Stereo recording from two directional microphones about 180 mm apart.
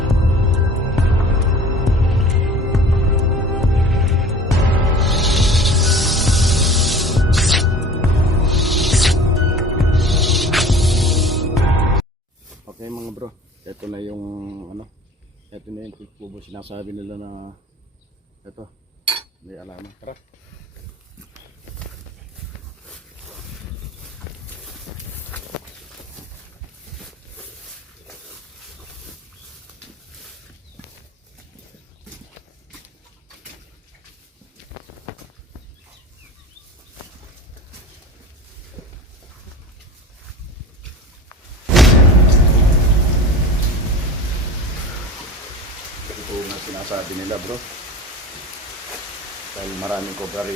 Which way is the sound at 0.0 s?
Centre (ahead or behind).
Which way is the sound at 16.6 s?
35° right (ahead or behind).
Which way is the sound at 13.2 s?
25° right (ahead or behind).